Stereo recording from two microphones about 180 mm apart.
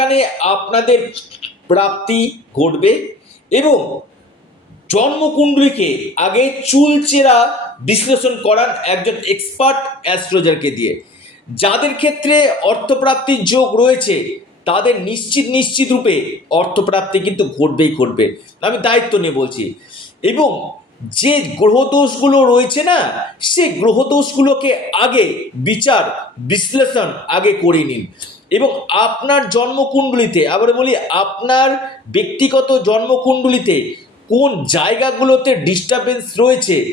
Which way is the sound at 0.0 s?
35° left (ahead or behind).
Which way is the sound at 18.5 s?
30° left (ahead or behind).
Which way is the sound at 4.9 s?
35° left (ahead or behind).